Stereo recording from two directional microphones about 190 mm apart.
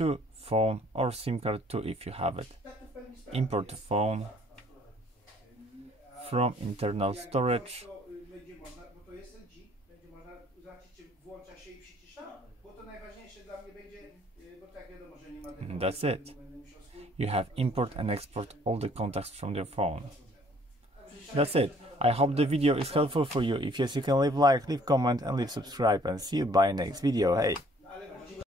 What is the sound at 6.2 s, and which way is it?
Speech, 30° right (ahead or behind).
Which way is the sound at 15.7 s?
30° right (ahead or behind).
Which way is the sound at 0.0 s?
30° right (ahead or behind).